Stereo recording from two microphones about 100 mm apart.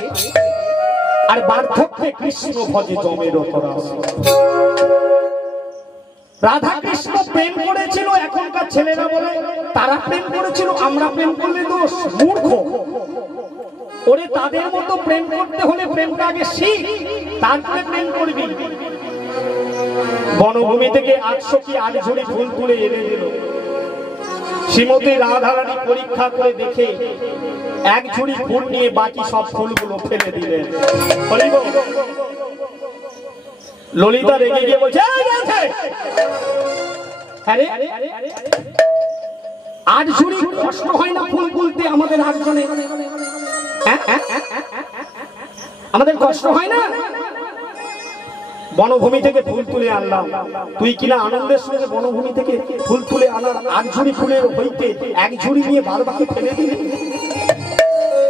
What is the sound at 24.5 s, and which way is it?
Music, 55° right (ahead or behind).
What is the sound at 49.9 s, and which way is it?
Speech, 40° right (ahead or behind).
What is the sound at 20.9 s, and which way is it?
A man's voice, 55° right (ahead or behind).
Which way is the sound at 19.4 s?
50° right (ahead or behind).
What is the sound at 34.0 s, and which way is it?
Speech, 50° right (ahead or behind).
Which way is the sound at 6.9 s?
55° right (ahead or behind).